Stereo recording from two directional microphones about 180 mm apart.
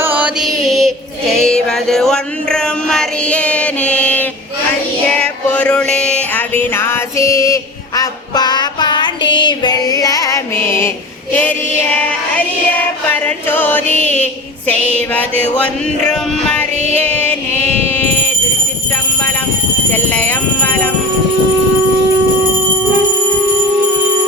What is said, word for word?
ஜோதி செய்வது ஒன்றும் அறியேனே ஐய பொருளே அவிநாசி அப்பா பாண்டி வெள்ளமே தெரிய அரிய பரஞ்சோதி செய்வது ஒன்றும் அறியேனே. திருச்சிற்றம்பலம். செல்லையம்பலம்.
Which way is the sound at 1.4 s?
5° left (ahead or behind).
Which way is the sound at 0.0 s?
10° right (ahead or behind).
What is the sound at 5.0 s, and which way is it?
Music, 5° left (ahead or behind).